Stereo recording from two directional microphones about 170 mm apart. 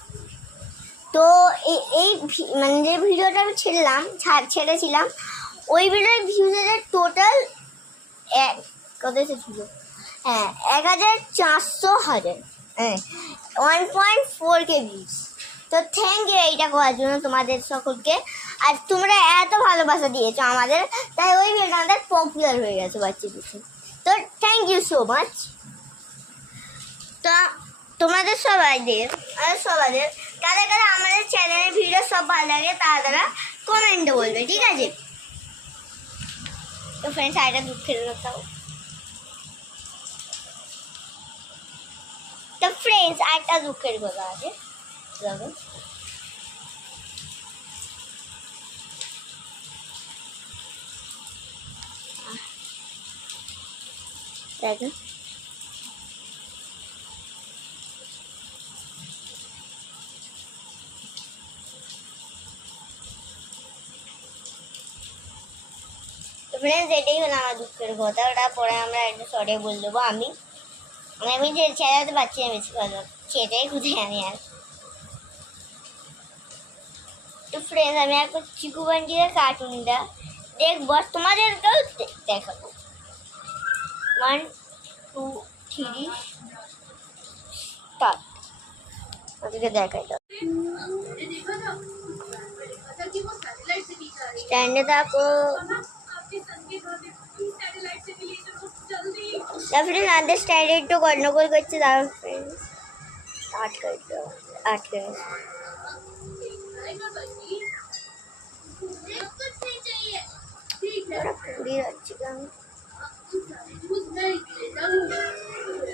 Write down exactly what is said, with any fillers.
তো এই মানে যে ভিডিওটা আমি ছেড়লাম ছেড়েছিলাম ওই ভিডিওর ভিউজের টোটাল এক কত ছিল হ্যাঁ এক হাজার চারশো হাজার হ্যাঁ one point four K views. তো থ্যাংক ইউ এইটা করার জন্য তোমাদের সকলকে। আর তোমরা এত ভালোবাসা দিয়েছো আমাদের, তাই ওই ভিডিওটা আমাদের পপুলার হয়ে গেছে বাচ্চা কিছু। তো থ্যাংক ইউ সো মাচ। তো তোমাদের সবাইদের আর সবাইদের কাদের কাদের আমাদের চ্যানেলের ভিডিও সব ভালো লাগে তারা তারা কমেন্টে বলবে, ঠিক আছে? তো ফ্রেন্ডস আইটা দুধ খেলে রাখতাম। তো ফ্রেন্ডস আরেকটা দুঃখের কথা আছে, দেখো ফ্রেন্ডস এটাই হলো আমার দুঃখের কথা। ওটা পরে আমরা একটা শর্টে বলে দেবো। আমি আমি যে ছেড়াতে পারছি না বেশি কথা, সেটাই কোথায় আমি আর। তো ফ্রেন্ডস আমি এখন চিকু বান্টির কার্টুনটা দেখবো, তোমাদেরকেও দেখাবো। One two three start. ওদেরকে দেখাই দাও। স্ট্যান্ডে থাকো। फ्रेंड्स आधे स्टैंडर्ड तो गंडगोल करছে দাও फ्रेंड्स स्टार्ट कर दो आठ के पूरी अच्छी काम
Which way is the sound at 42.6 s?
5° right (ahead or behind).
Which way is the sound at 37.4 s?
10° right (ahead or behind).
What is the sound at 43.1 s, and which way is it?
A child's voice, 5° right (ahead or behind).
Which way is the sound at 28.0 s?
Centre (ahead or behind).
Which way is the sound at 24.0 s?
Centre (ahead or behind).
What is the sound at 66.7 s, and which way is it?
Speech, 10° right (ahead or behind).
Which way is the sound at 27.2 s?
65° left (ahead or behind).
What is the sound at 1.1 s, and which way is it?
A woman's voice, 15° left (ahead or behind).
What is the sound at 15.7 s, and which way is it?
A woman's voice, 15° left (ahead or behind).